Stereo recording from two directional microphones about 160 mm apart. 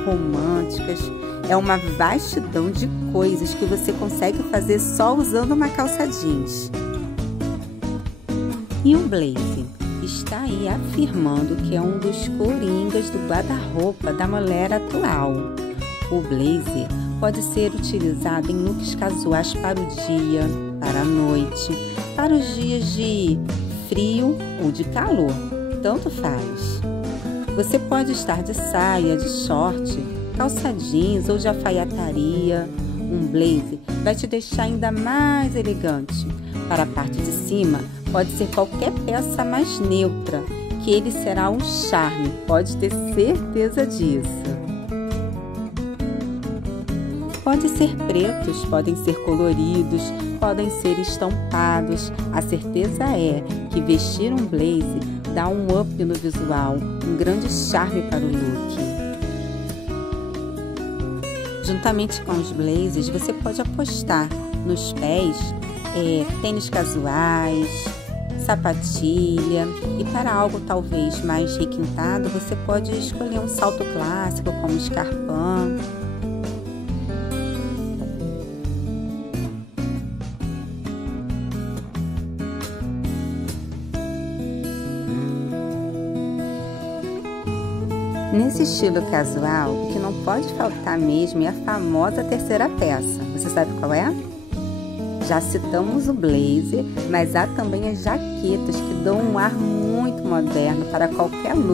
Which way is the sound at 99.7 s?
5° left (ahead or behind).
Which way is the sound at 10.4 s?
35° left (ahead or behind).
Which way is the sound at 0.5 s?
20° left (ahead or behind).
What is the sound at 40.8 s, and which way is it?
Speech, 30° left (ahead or behind).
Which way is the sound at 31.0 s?
30° left (ahead or behind).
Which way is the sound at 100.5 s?
25° left (ahead or behind).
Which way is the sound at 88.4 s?
20° left (ahead or behind).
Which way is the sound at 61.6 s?
35° left (ahead or behind).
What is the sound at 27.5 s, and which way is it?
Speech, 30° left (ahead or behind).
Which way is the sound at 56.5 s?
25° left (ahead or behind).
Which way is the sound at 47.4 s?
35° left (ahead or behind).